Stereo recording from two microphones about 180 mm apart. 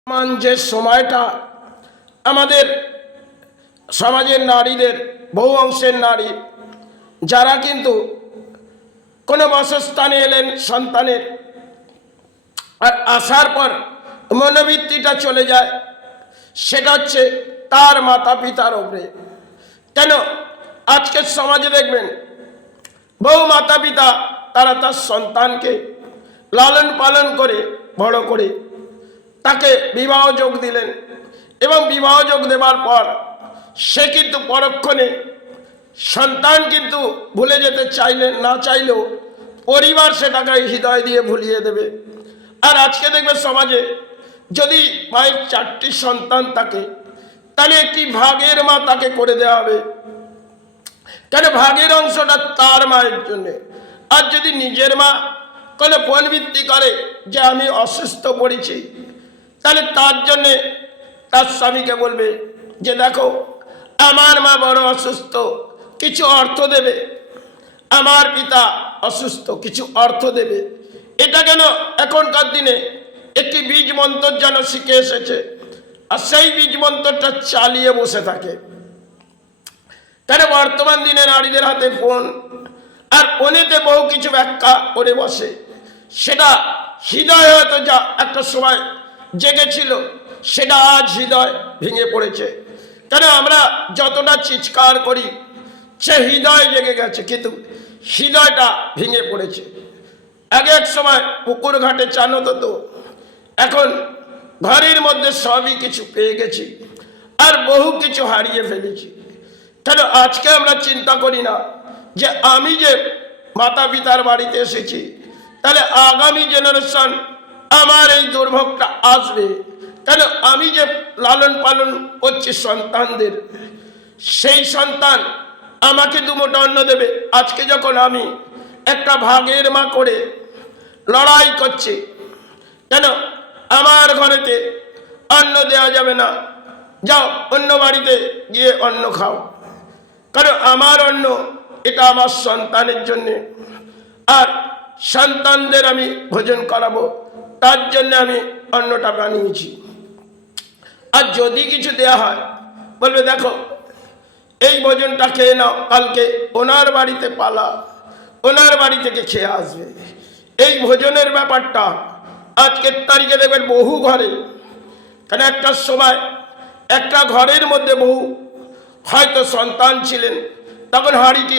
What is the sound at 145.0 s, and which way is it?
A man's voice, 15° left (ahead or behind).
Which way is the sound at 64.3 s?
20° left (ahead or behind).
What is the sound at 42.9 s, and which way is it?
A man's voice, 20° left (ahead or behind).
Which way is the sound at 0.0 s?
15° left (ahead or behind).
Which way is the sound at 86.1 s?
15° left (ahead or behind).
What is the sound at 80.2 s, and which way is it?
A man's voice, 20° left (ahead or behind).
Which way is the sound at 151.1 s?
15° left (ahead or behind).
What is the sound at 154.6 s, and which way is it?
A man's voice, 15° left (ahead or behind).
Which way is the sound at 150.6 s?
15° left (ahead or behind).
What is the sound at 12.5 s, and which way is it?
A man's voice, 20° left (ahead or behind).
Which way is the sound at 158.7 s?
20° left (ahead or behind).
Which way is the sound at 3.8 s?
15° left (ahead or behind).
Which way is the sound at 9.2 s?
20° left (ahead or behind).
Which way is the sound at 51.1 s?
20° left (ahead or behind).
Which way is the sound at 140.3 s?
20° left (ahead or behind).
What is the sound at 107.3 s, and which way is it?
A man's voice, 20° left (ahead or behind).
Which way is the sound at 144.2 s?
15° left (ahead or behind).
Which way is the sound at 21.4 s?
20° left (ahead or behind).